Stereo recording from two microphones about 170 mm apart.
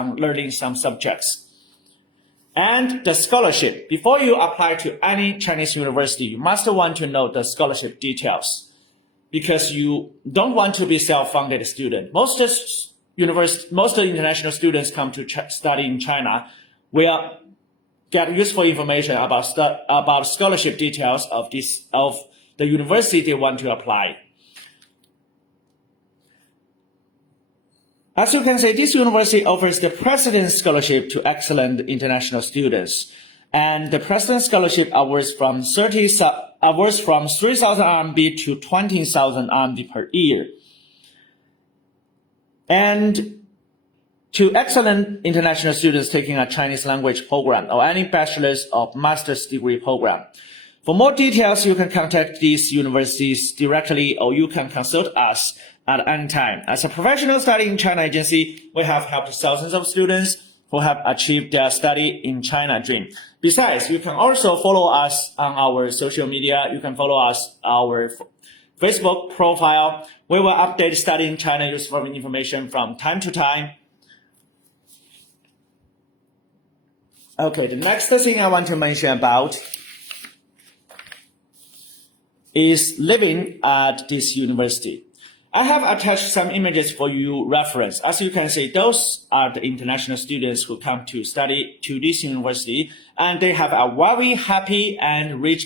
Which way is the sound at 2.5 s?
30° left (ahead or behind).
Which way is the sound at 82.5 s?
30° left (ahead or behind).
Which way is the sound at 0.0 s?
35° left (ahead or behind).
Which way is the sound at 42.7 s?
35° left (ahead or behind).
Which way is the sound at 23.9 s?
40° left (ahead or behind).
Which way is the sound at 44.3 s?
35° left (ahead or behind).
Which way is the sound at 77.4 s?
25° left (ahead or behind).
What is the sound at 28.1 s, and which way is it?
Speech, 35° left (ahead or behind).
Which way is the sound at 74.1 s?
30° left (ahead or behind).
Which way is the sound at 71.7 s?
30° left (ahead or behind).